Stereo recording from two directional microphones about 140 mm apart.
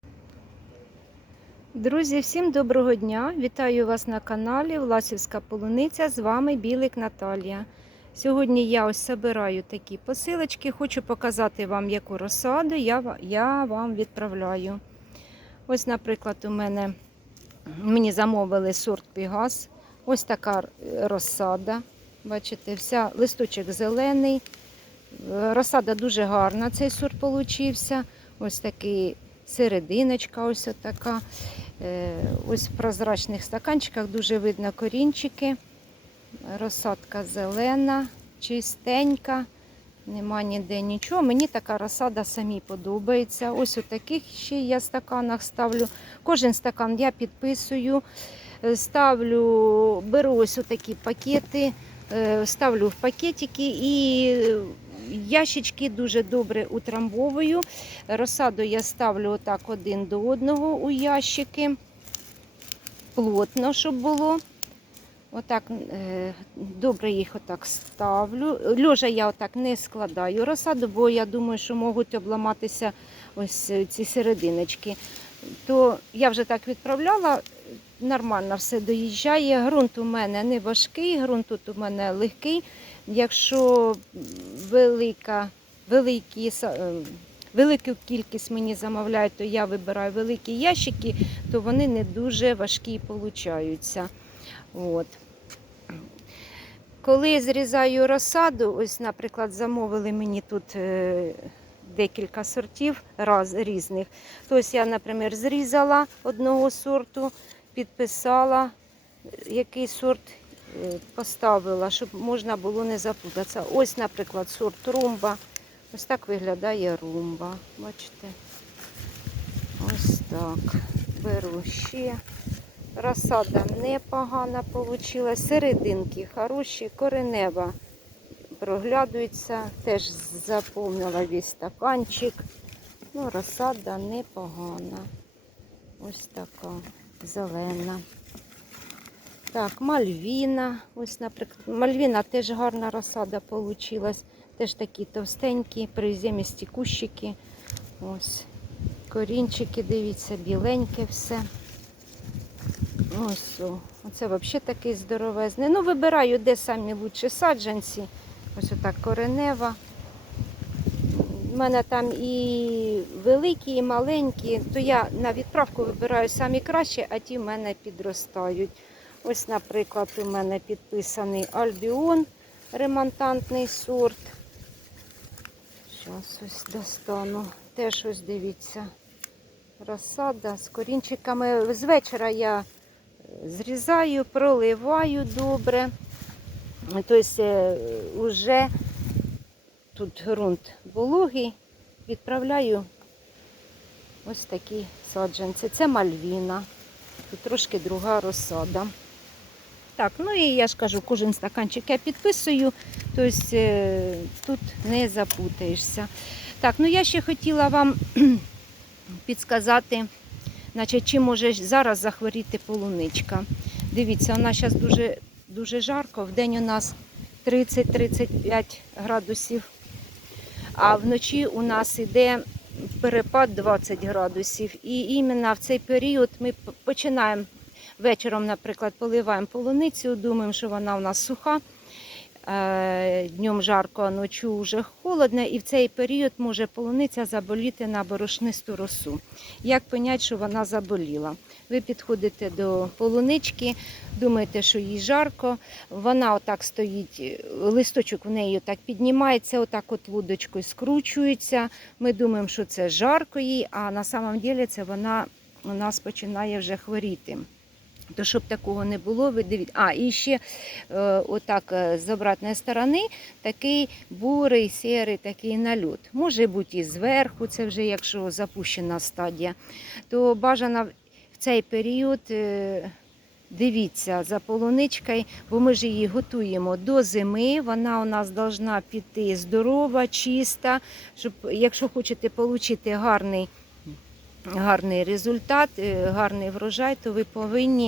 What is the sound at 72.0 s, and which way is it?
Speech, 10° left (ahead or behind).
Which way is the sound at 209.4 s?
5° left (ahead or behind).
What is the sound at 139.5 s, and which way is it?
Speech, 15° left (ahead or behind).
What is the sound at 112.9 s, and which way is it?
A woman's voice, centre (ahead or behind).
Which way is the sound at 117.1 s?
10° right (ahead or behind).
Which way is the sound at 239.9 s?
Centre (ahead or behind).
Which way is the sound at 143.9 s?
10° left (ahead or behind).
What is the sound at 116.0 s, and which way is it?
A woman's voice, 5° left (ahead or behind).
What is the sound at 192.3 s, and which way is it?
Speech, 10° left (ahead or behind).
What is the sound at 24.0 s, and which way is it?
Speech, 5° left (ahead or behind).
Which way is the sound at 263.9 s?
5° left (ahead or behind).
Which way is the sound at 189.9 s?
5° left (ahead or behind).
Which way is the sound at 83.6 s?
Centre (ahead or behind).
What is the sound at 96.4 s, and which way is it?
A woman's voice, centre (ahead or behind).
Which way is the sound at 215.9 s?
Centre (ahead or behind).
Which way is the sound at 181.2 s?
10° left (ahead or behind).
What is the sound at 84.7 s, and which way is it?
Speech, 10° left (ahead or behind).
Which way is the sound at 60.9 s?
5° right (ahead or behind).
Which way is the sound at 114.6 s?
5° right (ahead or behind).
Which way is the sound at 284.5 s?
10° right (ahead or behind).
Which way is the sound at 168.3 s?
5° right (ahead or behind).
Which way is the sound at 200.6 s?
30° left (ahead or behind).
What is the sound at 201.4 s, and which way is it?
Speech, 5° left (ahead or behind).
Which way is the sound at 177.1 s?
5° left (ahead or behind).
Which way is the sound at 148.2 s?
35° left (ahead or behind).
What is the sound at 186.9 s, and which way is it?
Speech, 10° left (ahead or behind).